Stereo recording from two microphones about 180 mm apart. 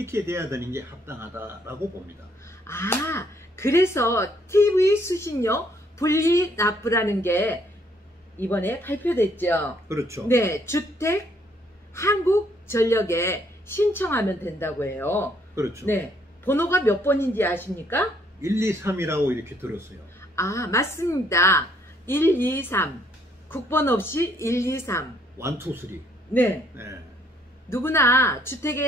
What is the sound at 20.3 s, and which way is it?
Speech, 15° left (ahead or behind).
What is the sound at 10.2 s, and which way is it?
Speech, 15° left (ahead or behind).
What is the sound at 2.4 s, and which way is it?
Speech, 15° left (ahead or behind).